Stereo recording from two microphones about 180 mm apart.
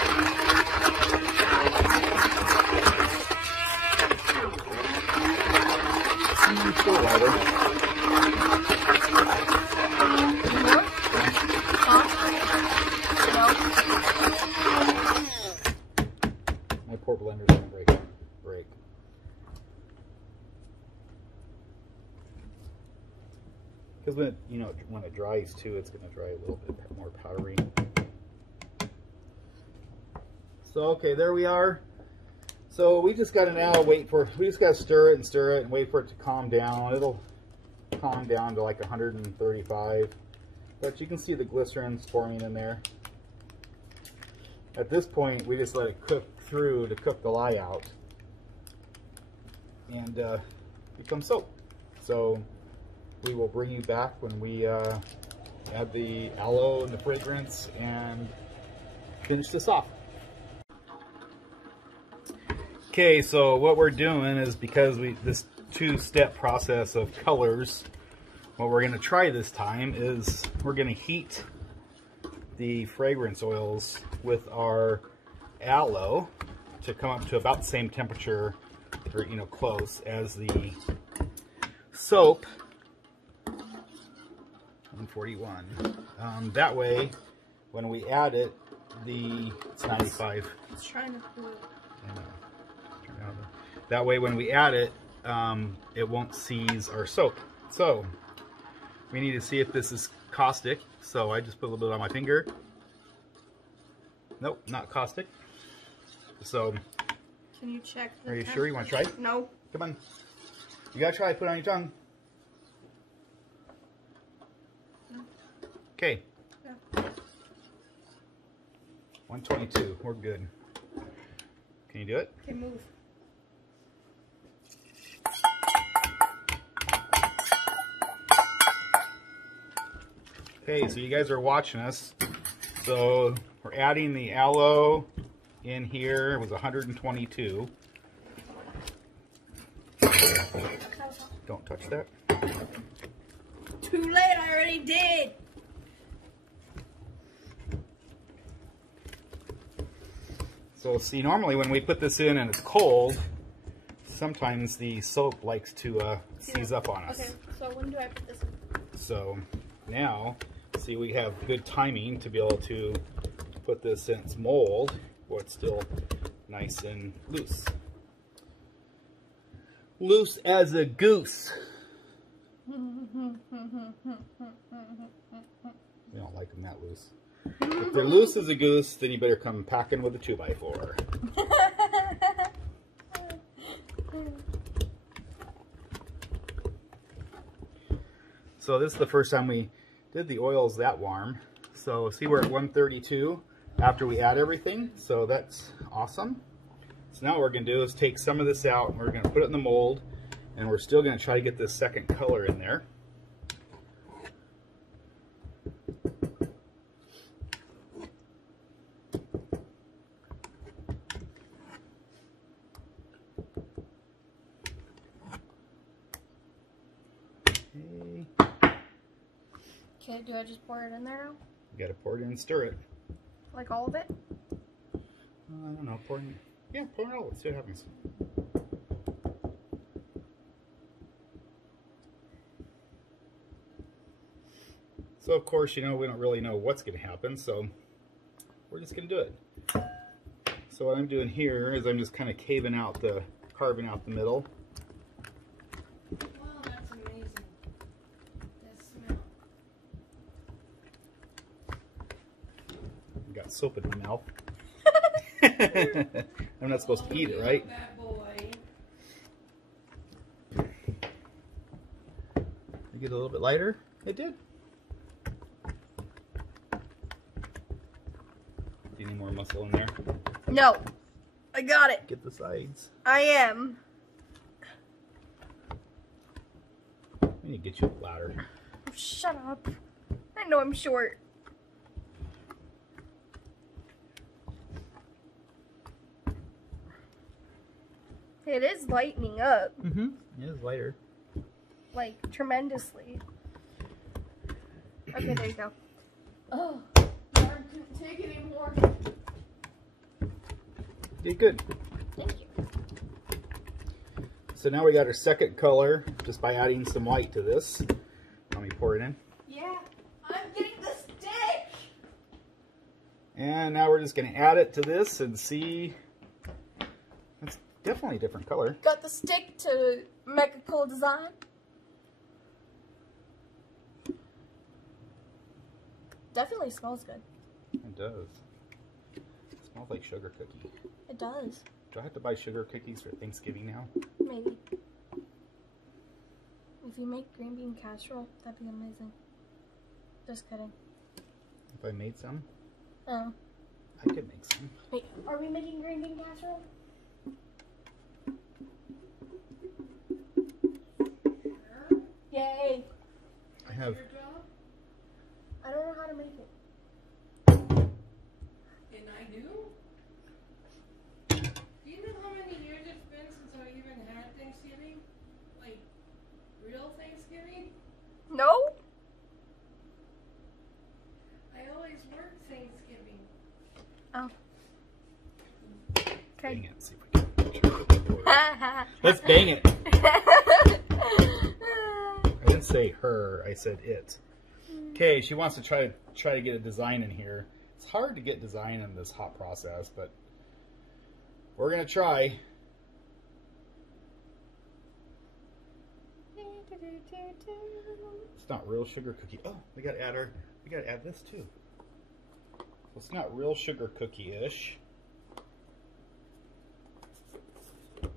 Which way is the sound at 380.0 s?
10° left (ahead or behind).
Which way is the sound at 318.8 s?
20° left (ahead or behind).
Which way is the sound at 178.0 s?
25° right (ahead or behind).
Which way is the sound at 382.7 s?
35° right (ahead or behind).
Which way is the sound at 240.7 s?
40° right (ahead or behind).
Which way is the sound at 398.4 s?
30° right (ahead or behind).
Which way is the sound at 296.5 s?
25° left (ahead or behind).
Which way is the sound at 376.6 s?
40° right (ahead or behind).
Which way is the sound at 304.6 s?
25° right (ahead or behind).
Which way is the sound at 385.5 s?
30° right (ahead or behind).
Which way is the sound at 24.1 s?
40° right (ahead or behind).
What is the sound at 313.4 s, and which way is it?
Speech, 20° right (ahead or behind).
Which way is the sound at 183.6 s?
30° left (ahead or behind).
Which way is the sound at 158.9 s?
10° right (ahead or behind).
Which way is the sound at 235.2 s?
40° right (ahead or behind).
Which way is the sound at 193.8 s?
10° right (ahead or behind).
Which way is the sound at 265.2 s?
10° left (ahead or behind).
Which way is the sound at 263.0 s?
30° right (ahead or behind).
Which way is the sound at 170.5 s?
15° right (ahead or behind).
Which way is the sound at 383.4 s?
50° right (ahead or behind).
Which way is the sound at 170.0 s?
35° right (ahead or behind).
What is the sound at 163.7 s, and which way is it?
Speech, 40° right (ahead or behind).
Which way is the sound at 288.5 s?
5° left (ahead or behind).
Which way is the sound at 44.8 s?
25° right (ahead or behind).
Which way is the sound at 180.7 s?
Centre (ahead or behind).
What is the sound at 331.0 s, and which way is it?
A woman's voice, 20° left (ahead or behind).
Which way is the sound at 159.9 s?
35° right (ahead or behind).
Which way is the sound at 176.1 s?
25° right (ahead or behind).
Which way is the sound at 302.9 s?
10° left (ahead or behind).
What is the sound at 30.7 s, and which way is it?
Speech, 30° right (ahead or behind).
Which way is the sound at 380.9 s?
25° left (ahead or behind).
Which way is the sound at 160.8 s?
35° right (ahead or behind).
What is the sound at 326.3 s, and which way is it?
A woman's voice, 20° left (ahead or behind).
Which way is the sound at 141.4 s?
10° right (ahead or behind).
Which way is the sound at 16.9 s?
30° right (ahead or behind).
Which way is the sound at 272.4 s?
20° right (ahead or behind).